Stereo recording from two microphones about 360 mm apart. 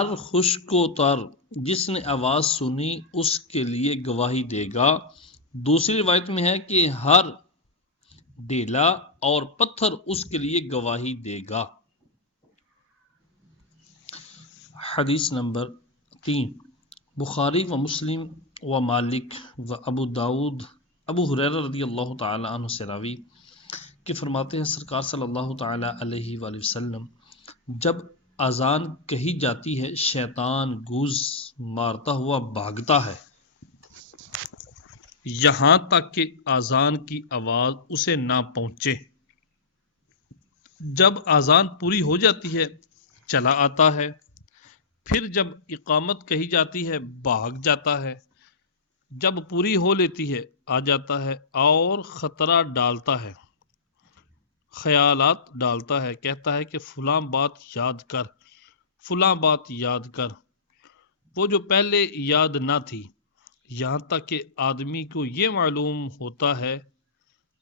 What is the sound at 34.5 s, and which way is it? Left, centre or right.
Speech, left.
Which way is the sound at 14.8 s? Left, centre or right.
Centre.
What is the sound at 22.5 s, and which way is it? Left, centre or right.
Speech, centre.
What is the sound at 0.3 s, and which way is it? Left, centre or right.
Speech, centre.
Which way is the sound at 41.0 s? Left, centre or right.
Left.